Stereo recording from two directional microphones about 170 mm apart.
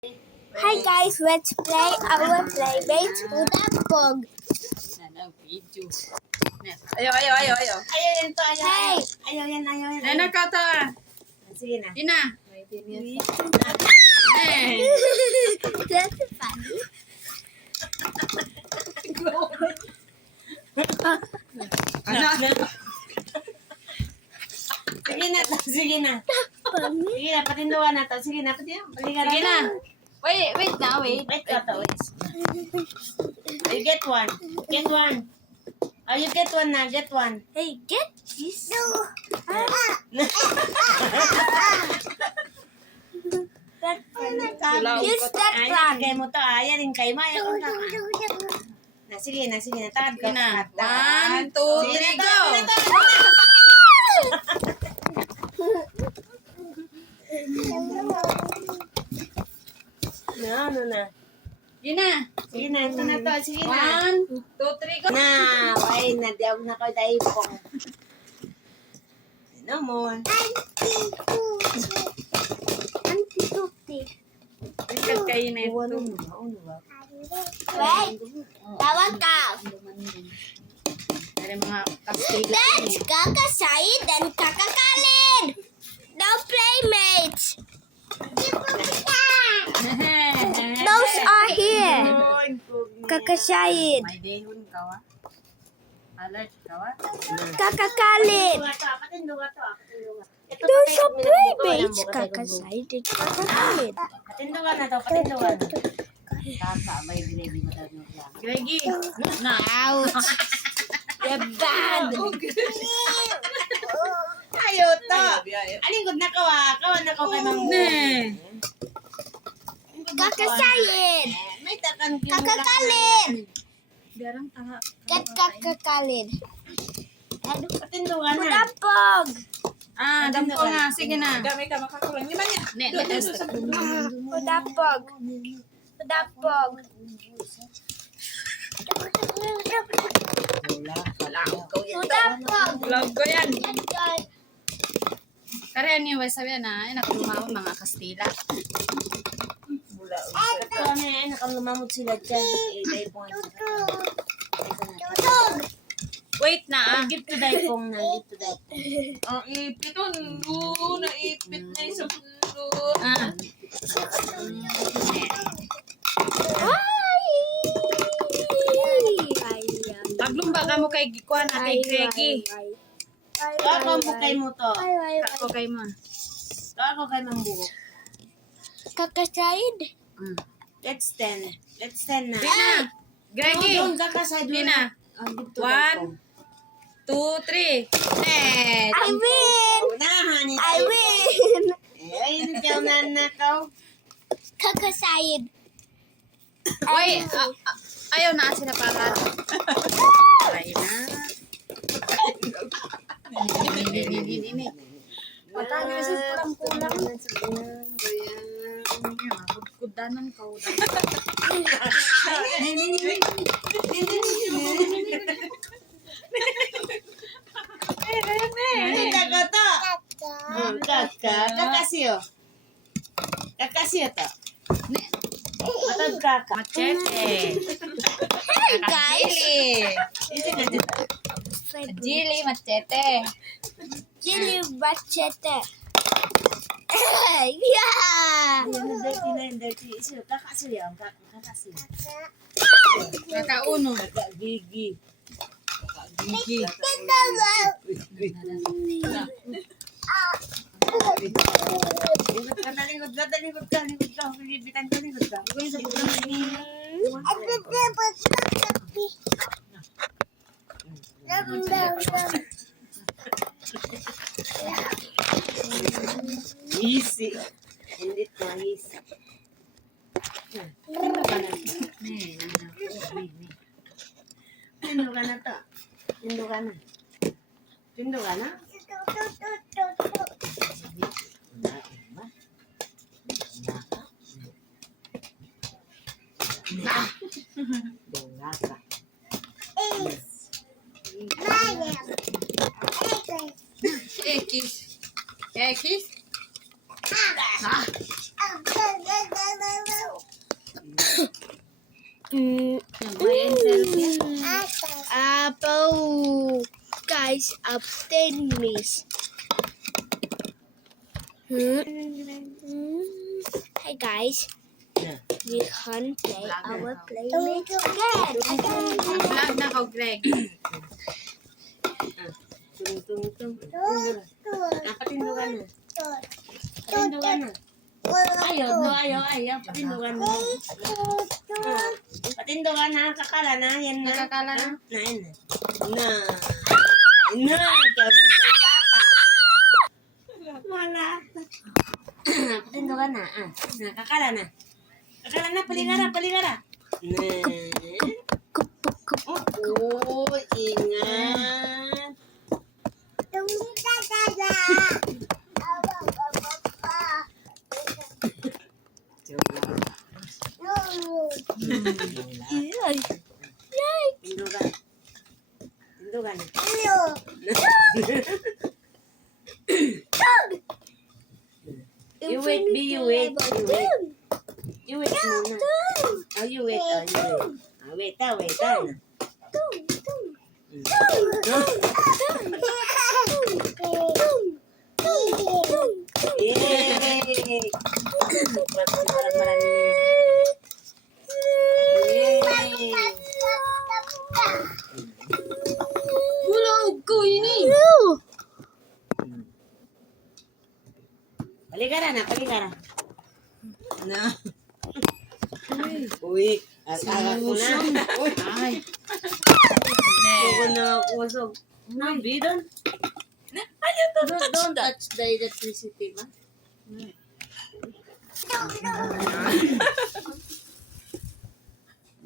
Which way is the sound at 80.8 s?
30° right (ahead or behind).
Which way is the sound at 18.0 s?
25° right (ahead or behind).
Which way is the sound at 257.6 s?
15° left (ahead or behind).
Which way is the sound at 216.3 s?
Centre (ahead or behind).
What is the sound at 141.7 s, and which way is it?
Hands, centre (ahead or behind).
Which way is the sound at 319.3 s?
5° left (ahead or behind).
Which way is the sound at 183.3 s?
5° left (ahead or behind).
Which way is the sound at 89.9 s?
15° left (ahead or behind).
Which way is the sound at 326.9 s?
20° left (ahead or behind).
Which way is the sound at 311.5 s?
15° left (ahead or behind).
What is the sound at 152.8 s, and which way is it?
A woman's voice, 5° left (ahead or behind).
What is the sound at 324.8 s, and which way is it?
Speech, 15° left (ahead or behind).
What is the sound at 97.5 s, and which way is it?
A child's voice, 10° right (ahead or behind).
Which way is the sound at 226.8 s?
5° left (ahead or behind).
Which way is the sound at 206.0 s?
20° left (ahead or behind).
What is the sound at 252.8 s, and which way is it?
Speech, 20° left (ahead or behind).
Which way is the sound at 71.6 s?
15° right (ahead or behind).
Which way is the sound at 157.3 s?
15° left (ahead or behind).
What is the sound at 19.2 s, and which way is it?
Speech, 10° left (ahead or behind).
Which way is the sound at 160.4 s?
20° right (ahead or behind).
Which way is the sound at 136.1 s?
5° left (ahead or behind).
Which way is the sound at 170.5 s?
Centre (ahead or behind).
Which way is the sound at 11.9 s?
5° left (ahead or behind).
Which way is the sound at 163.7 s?
25° right (ahead or behind).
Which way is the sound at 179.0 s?
35° left (ahead or behind).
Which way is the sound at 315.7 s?
10° left (ahead or behind).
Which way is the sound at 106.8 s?
15° left (ahead or behind).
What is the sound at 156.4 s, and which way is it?
A woman's voice, 5° left (ahead or behind).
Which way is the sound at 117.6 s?
Centre (ahead or behind).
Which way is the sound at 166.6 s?
10° left (ahead or behind).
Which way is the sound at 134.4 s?
10° left (ahead or behind).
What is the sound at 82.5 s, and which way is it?
A child's voice, 25° left (ahead or behind).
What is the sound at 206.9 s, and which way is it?
Music, 20° right (ahead or behind).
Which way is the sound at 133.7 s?
25° right (ahead or behind).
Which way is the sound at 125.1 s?
25° left (ahead or behind).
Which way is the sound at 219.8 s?
5° left (ahead or behind).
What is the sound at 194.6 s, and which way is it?
A child's voice, 25° left (ahead or behind).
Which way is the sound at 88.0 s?
10° right (ahead or behind).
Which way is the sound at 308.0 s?
15° left (ahead or behind).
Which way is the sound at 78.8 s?
10° left (ahead or behind).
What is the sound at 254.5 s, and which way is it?
A child's voice, 20° left (ahead or behind).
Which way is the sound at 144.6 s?
35° right (ahead or behind).